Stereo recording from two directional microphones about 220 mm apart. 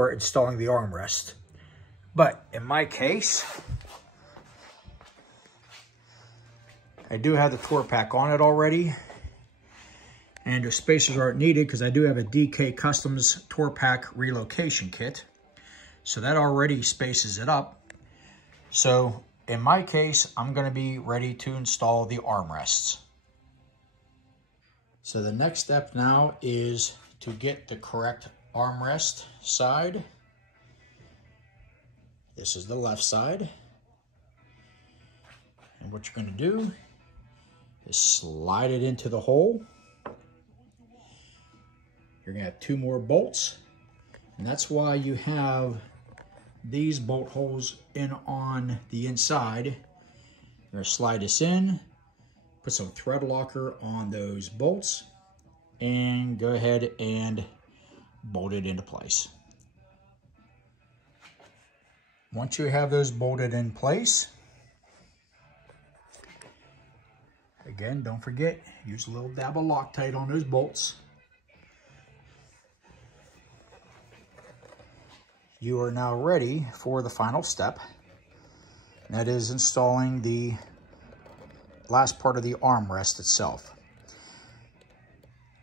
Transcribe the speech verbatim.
for installing the armrest. But in my case, I do have the tour pack on it already. And the spacers aren't needed because I do have a D K Customs tour pack relocation kit. So that already spaces it up. So in my case, I'm going to be ready to install the armrests. So the next step now is to get the correct armrest side. This is the left side. And what you're going to do is slide it into the hole. You're going to have two more bolts, and that's why you have these bolt holes in on the inside. You're going to slide this in, put some thread locker on those bolts, and go ahead and bolt it into place. Once you have those bolted in place, again, don't forget, use a little dab of Loctite on those bolts. You are now ready for the final step, and that is installing the last part of the armrest itself.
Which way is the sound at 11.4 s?
20° left (ahead or behind).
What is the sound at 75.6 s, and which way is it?
Speech, 10° left (ahead or behind).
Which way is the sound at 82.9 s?
20° left (ahead or behind).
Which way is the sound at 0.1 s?
10° left (ahead or behind).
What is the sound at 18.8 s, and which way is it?
Speech, 15° left (ahead or behind).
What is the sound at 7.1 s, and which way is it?
Speech, 15° left (ahead or behind).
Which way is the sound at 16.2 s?
5° left (ahead or behind).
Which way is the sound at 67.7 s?
15° left (ahead or behind).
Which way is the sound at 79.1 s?
15° left (ahead or behind).